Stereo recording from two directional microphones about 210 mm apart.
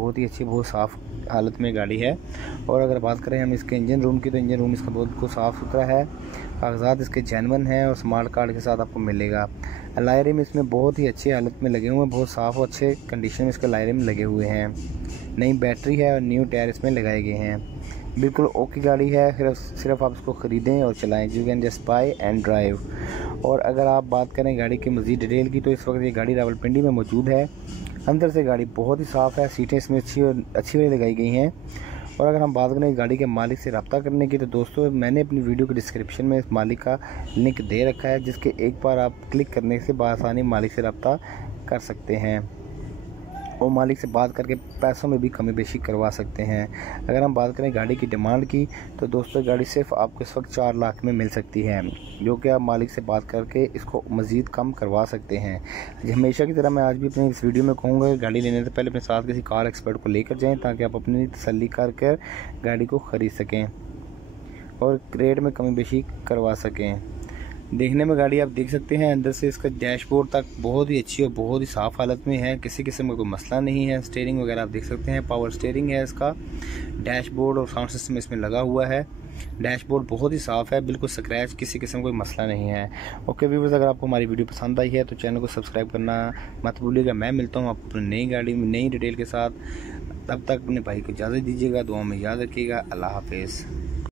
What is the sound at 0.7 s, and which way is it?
Speech, 30° right (ahead or behind).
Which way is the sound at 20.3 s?
35° right (ahead or behind).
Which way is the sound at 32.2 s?
30° right (ahead or behind).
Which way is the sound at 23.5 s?
30° right (ahead or behind).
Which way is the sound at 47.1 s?
25° right (ahead or behind).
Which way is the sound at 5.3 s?
25° right (ahead or behind).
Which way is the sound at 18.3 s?
30° right (ahead or behind).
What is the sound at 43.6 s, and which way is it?
Speech, 30° right (ahead or behind).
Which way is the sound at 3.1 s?
25° right (ahead or behind).